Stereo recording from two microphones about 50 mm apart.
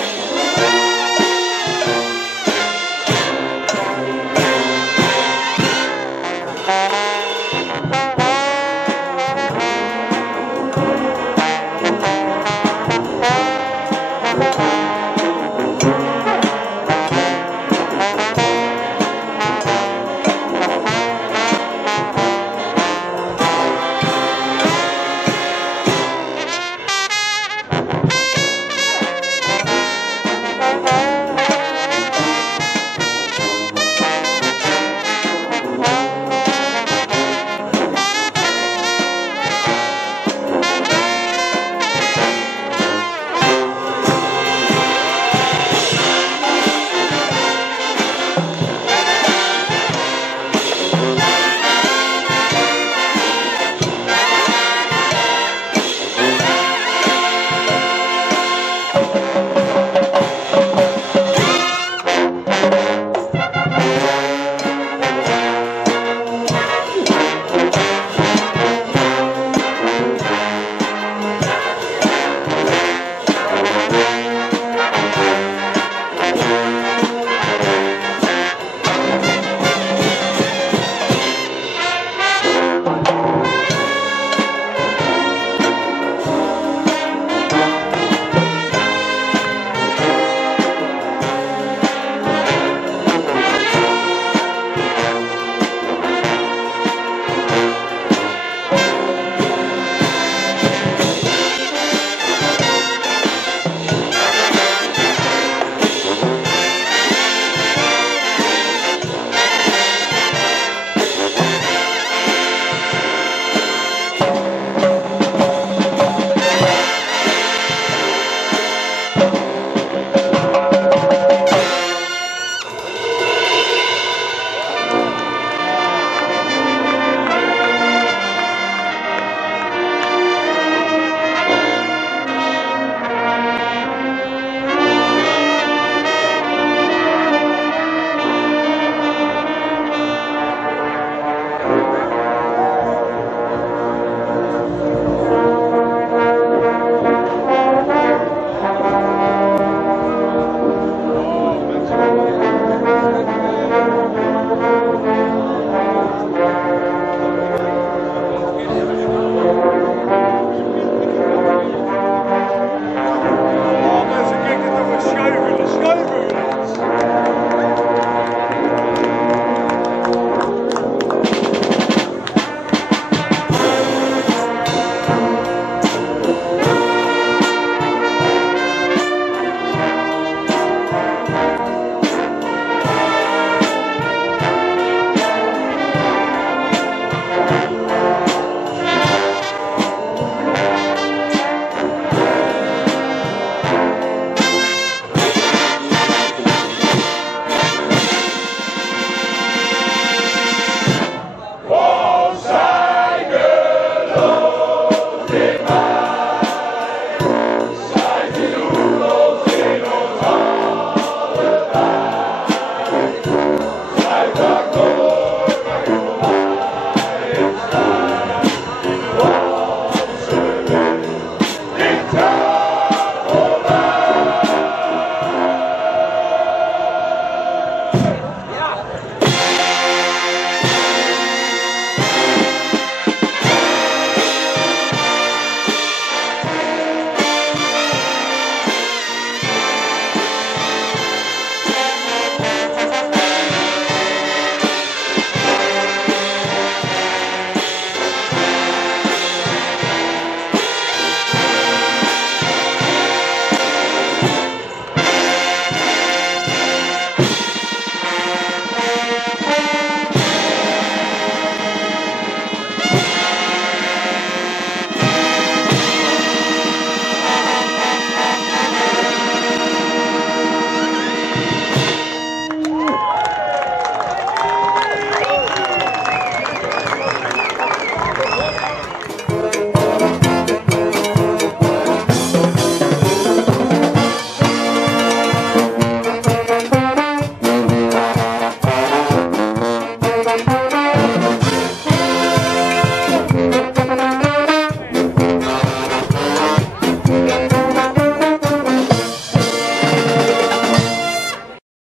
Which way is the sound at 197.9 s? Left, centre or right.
Right.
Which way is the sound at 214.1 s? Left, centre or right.
Centre.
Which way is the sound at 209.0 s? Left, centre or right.
Centre.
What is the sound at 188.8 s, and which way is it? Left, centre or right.
Brass instrument, centre.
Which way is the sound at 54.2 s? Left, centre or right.
Centre.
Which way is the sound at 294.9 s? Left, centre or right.
Centre.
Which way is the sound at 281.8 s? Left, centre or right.
Centre.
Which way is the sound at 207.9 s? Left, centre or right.
Centre.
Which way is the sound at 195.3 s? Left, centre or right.
Centre.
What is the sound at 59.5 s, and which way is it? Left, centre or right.
Music, centre.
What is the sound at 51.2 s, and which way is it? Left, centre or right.
Brass instrument, centre.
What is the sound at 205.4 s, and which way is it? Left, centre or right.
Choir, centre.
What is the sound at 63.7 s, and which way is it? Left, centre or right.
Brass instrument, centre.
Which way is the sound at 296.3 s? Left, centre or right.
Centre.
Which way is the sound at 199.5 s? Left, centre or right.
Centre.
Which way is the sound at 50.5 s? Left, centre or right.
Right.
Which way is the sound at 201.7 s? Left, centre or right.
Centre.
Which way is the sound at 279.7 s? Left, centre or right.
Centre.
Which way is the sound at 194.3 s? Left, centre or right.
Centre.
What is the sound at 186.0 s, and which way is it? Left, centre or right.
Music, centre.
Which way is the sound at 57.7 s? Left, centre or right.
Centre.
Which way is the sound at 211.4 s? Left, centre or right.
Centre.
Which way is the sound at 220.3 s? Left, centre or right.
Centre.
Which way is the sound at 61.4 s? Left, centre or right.
Centre.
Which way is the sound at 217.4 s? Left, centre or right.
Centre.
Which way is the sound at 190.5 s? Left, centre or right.
Centre.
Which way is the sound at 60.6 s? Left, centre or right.
Centre.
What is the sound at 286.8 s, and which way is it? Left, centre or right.
Music, centre.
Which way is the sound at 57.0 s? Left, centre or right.
Centre.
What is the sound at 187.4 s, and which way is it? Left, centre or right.
Music, centre.